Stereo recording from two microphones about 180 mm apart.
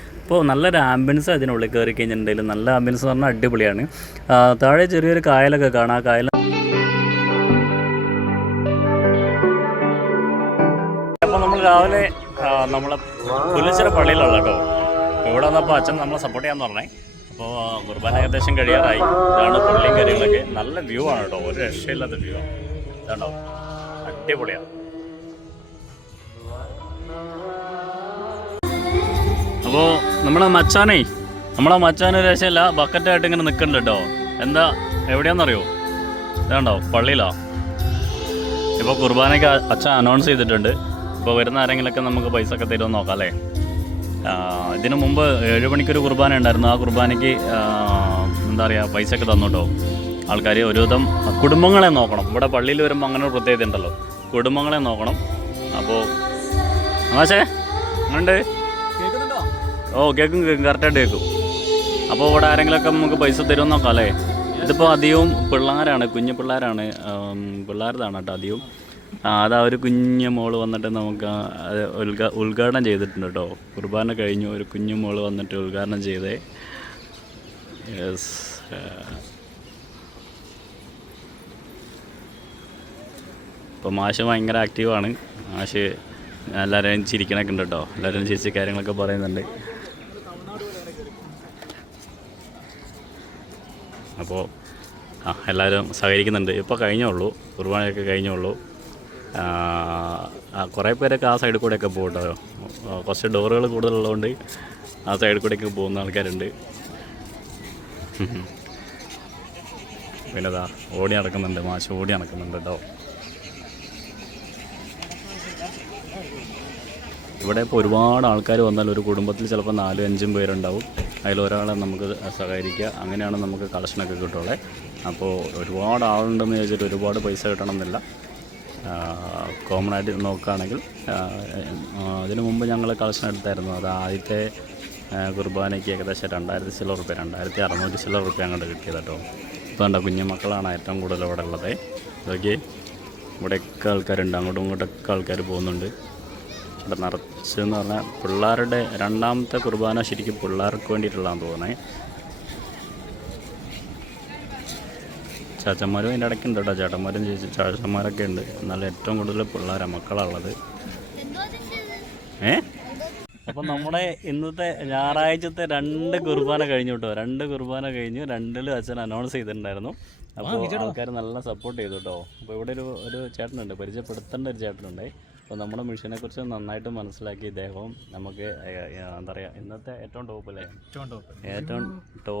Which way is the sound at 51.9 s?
15° right (ahead or behind).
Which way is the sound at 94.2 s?
5° right (ahead or behind).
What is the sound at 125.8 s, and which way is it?
Speech, 15° right (ahead or behind).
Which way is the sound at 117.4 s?
20° right (ahead or behind).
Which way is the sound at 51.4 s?
15° left (ahead or behind).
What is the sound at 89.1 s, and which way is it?
Speech, 15° left (ahead or behind).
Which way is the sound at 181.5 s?
15° right (ahead or behind).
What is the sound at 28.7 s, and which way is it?
Music, 75° left (ahead or behind).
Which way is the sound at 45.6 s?
Centre (ahead or behind).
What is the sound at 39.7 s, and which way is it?
Speech, 20° right (ahead or behind).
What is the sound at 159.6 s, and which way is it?
Speech, 15° right (ahead or behind).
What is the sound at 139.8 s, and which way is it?
Speech, 25° right (ahead or behind).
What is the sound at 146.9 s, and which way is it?
Speech, 10° left (ahead or behind).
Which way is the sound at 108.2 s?
5° right (ahead or behind).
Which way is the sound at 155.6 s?
10° right (ahead or behind).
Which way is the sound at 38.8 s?
Centre (ahead or behind).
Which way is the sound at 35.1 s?
Centre (ahead or behind).